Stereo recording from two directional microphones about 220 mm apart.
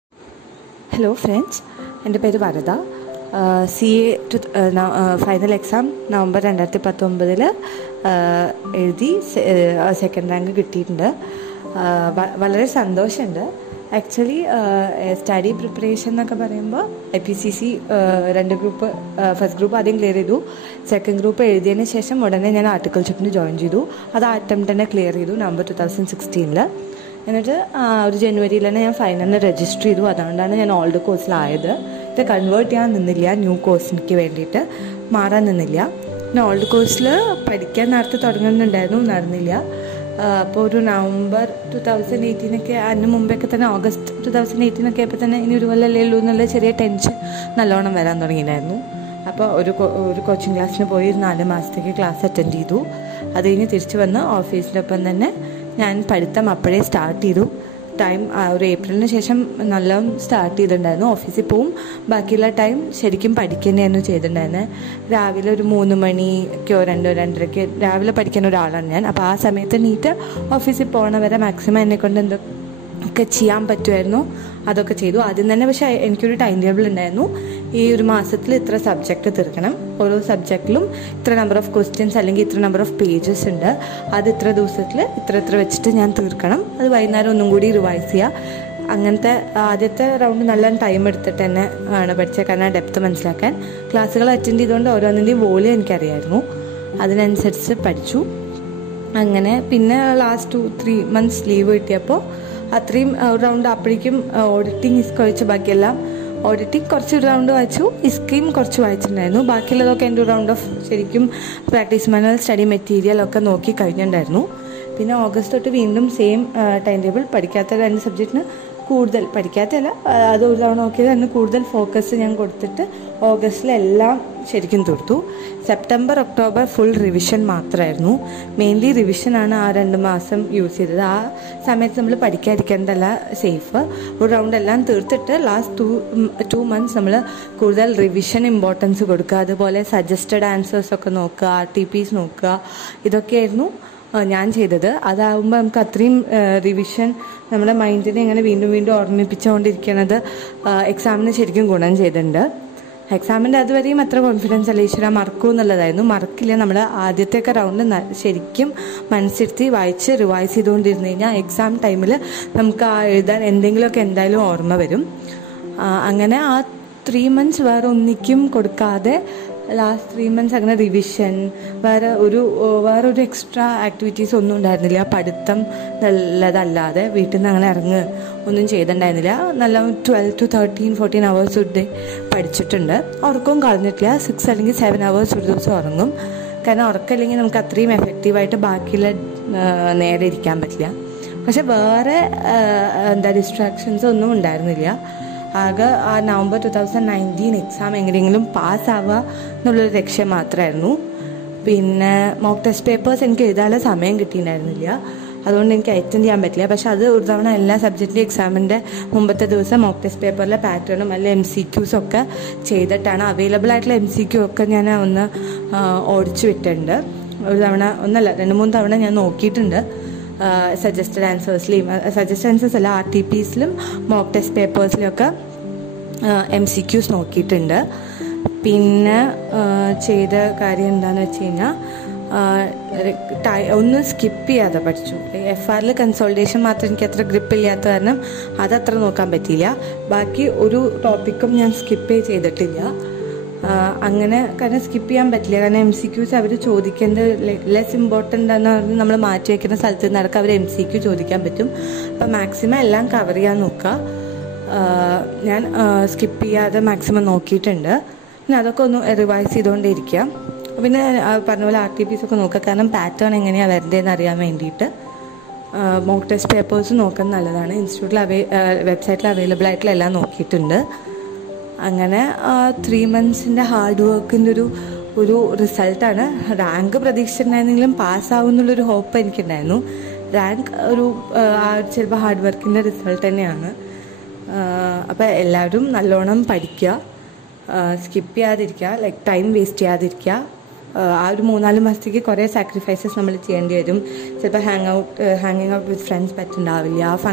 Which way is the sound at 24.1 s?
50° right (ahead or behind).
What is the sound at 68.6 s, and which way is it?
A woman's voice, 50° right (ahead or behind).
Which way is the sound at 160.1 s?
50° right (ahead or behind).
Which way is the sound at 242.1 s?
45° right (ahead or behind).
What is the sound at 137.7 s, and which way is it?
A woman's voice, 45° right (ahead or behind).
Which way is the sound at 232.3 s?
50° right (ahead or behind).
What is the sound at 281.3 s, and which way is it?
A woman's voice, 50° right (ahead or behind).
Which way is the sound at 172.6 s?
40° right (ahead or behind).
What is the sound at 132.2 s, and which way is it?
A woman's voice, 50° right (ahead or behind).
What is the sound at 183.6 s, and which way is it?
A woman's voice, 50° right (ahead or behind).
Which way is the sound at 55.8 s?
50° right (ahead or behind).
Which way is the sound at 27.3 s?
45° right (ahead or behind).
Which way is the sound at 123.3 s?
30° right (ahead or behind).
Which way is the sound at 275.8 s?
50° right (ahead or behind).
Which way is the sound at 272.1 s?
50° right (ahead or behind).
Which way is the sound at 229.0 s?
45° right (ahead or behind).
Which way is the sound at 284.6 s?
45° right (ahead or behind).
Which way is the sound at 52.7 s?
45° right (ahead or behind).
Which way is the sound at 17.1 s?
40° right (ahead or behind).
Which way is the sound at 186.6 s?
50° right (ahead or behind).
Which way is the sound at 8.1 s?
50° right (ahead or behind).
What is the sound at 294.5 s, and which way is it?
A woman's voice, 45° right (ahead or behind).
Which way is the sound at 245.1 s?
45° right (ahead or behind).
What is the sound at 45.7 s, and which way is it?
A woman's voice, 50° right (ahead or behind).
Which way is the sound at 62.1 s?
45° right (ahead or behind).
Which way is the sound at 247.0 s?
45° right (ahead or behind).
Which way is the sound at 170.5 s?
45° right (ahead or behind).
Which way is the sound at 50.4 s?
40° right (ahead or behind).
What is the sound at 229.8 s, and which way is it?
Speech, 45° right (ahead or behind).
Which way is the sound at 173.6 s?
50° right (ahead or behind).